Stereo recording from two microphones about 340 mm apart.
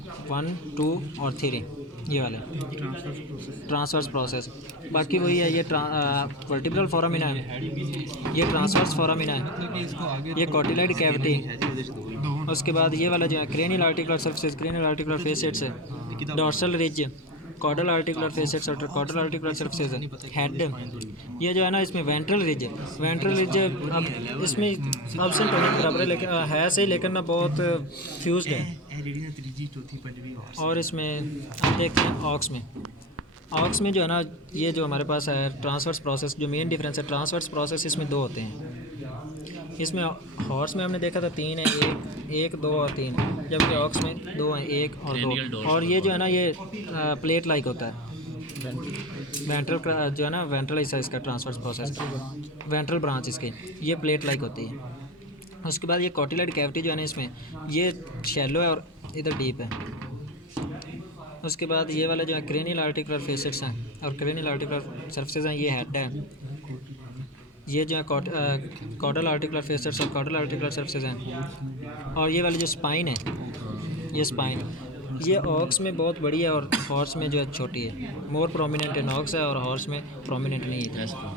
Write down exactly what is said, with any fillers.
One two और three, ये वाले ट्रांसवर्स प्रोसेस। बाकी वही है, ये वर्टिब्रल फोरामिना है, ये ट्रांसवर्स फोरामिना है, ये कॉटिलॉइड कैविटी, उसके बाद ये वाला जो है cranial articular surface, cranial articular facets है, dorsal ridge, caudal articular facets और कॉडल आर्टिकुलर सर्फेस, हेड, ये जो है ना इसमें वेंट्रल रिज, वेंट्रल रिज अब इसमें ऑप्शन होने के बराबर है लेकिन है सही, लेकिन ना बहुत फ्यूज्ड है। और इसमें हम देखते हैं ऑक्स में, ऑक्स में जो है ना ये जो हमारे पास है ट्रांसवर्स प्रोसेस, जो मेन डिफरेंस है ट्रांसवर्स प्रोसेस इसमें दो होते हैं। इसमें हॉर्स में हमने देखा था तीन है, एक एक दो और तीन, जबकि ऑक्स में दो हैं, एक और दो। और ये जो है ना ये प्लेट लाइक होता है, वेंट्रल जो है ना वेंट्रल हिस्सा इसका ट्रांसवर्स प्रोसेस, वेंट्रल ब्रांच इसकी ये प्लेट लाइक होती है। उसके बाद ये कॉटिलॉइड कैविटी जो है ना इसमें ये शैलो है और इधर डीप है। उसके बाद ये वाला जो है क्रेनियल आर्टिकुलर फेसेट्स हैं और क्रेनियल आर्टिकुलर सर्फेसेस हैं, ये हेड है। ये जो है कॉडल आर्टिकुलर फेसेट्स और कॉडल आर्टिकुलर सर्फेसेस हैं। और ये वाली जो स्पाइन है, ये स्पाइन ये ऑक्स में बहुत बड़ी है और हॉर्स में जो है छोटी है। मोर प्रोमिनेंट इन ऑक्स है और हॉर्स में प्रोमिनेंट नहीं है।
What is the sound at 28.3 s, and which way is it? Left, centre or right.
A man's voice, centre.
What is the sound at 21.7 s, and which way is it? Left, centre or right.
Speech, left.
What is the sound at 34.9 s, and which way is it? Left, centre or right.
Speech, left.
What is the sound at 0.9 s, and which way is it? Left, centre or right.
A man's voice, left.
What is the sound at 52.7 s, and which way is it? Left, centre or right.
Speech, left.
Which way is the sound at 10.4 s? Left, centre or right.
Left.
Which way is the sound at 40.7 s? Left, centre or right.
Centre.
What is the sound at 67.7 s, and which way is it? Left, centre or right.
A man's voice, left.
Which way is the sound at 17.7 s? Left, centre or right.
Left.